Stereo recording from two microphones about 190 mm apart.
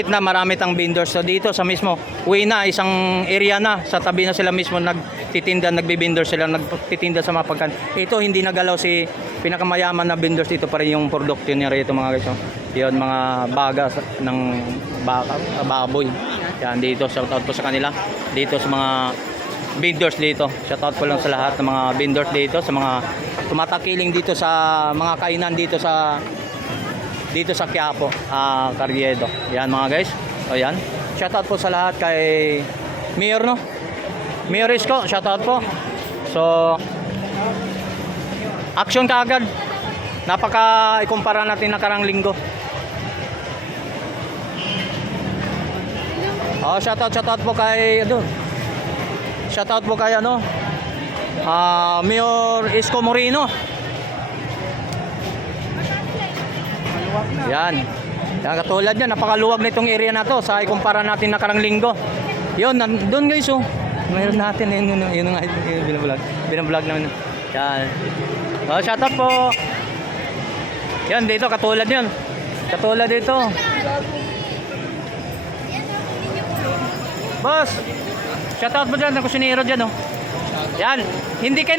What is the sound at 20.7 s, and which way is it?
Speech, 10° right (ahead or behind).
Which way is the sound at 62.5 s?
20° right (ahead or behind).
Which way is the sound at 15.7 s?
20° right (ahead or behind).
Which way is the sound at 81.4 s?
5° right (ahead or behind).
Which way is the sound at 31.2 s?
15° right (ahead or behind).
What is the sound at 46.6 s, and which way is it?
Speech, 20° right (ahead or behind).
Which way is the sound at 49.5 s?
20° right (ahead or behind).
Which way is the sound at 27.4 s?
15° right (ahead or behind).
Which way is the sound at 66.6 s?
10° right (ahead or behind).